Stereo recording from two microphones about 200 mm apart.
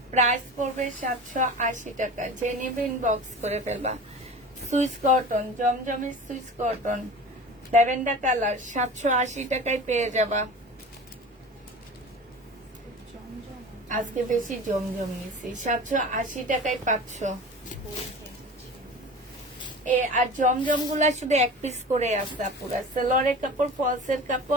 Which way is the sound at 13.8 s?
40° right (ahead or behind).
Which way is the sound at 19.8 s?
40° right (ahead or behind).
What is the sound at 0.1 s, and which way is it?
A woman's voice, 35° right (ahead or behind).